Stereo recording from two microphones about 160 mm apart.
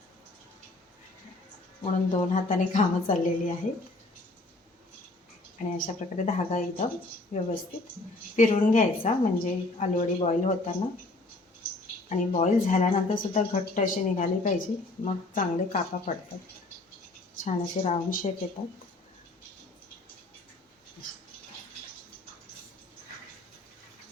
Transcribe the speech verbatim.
म्हणून दोन हाताने कामं चाललेली आहेत. आणि अशा प्रकारे धागा एकदम व्यवस्थित फिरवून घ्यायचा, म्हणजे आलूवडी बॉईल होताना आणि बॉईल झाल्यानंतर सुद्धा घट्ट अशी निघाली पाहिजे, मग चांगले कापा पडतात, छान असे राऊंड शेप येतात.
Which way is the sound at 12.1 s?
50° left (ahead or behind).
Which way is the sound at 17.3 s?
45° left (ahead or behind).